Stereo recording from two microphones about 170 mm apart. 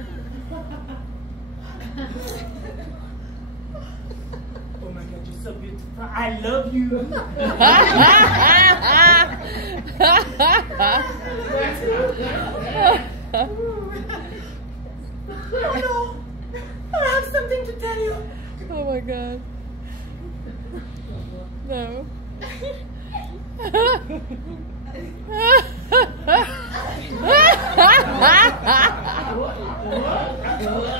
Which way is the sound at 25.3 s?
65° right (ahead or behind).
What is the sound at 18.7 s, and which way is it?
A woman's voice, 60° right (ahead or behind).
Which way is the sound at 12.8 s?
60° right (ahead or behind).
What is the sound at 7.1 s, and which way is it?
Speech, 55° right (ahead or behind).